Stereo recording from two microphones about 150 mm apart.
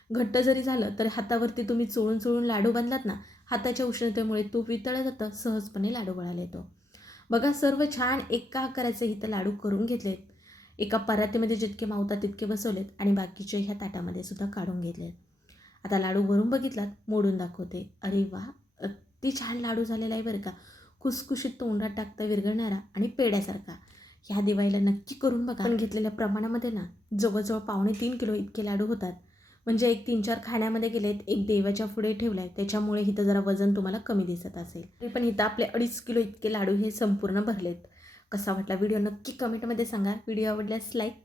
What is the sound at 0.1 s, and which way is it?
A woman's voice, 20° left (ahead or behind).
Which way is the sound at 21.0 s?
20° left (ahead or behind).